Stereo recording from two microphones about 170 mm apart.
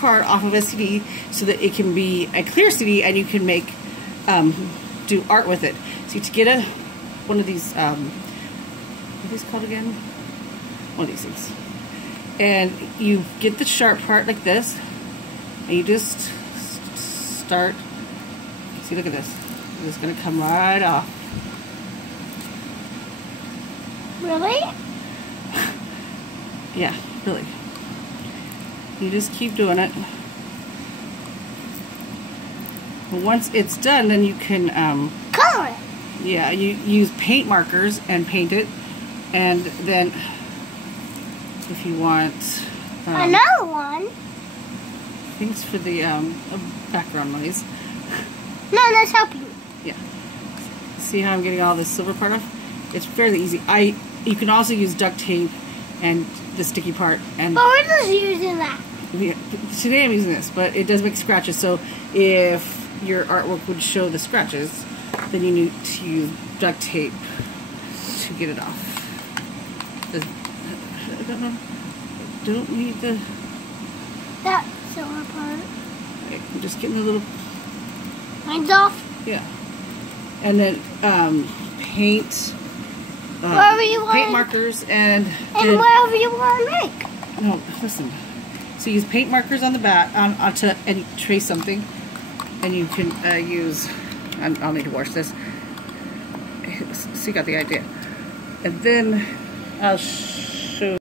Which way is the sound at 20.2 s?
45° left (ahead or behind).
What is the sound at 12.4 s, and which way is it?
Speech, 50° left (ahead or behind).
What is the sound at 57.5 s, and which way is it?
A child's voice, centre (ahead or behind).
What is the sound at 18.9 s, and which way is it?
Speech, 45° left (ahead or behind).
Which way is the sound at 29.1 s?
45° left (ahead or behind).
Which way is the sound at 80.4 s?
45° left (ahead or behind).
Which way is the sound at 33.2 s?
45° left (ahead or behind).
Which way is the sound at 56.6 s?
40° left (ahead or behind).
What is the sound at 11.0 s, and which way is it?
Speech, 45° left (ahead or behind).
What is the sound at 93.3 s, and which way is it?
Speech, 60° left (ahead or behind).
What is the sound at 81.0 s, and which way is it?
Speech, 45° left (ahead or behind).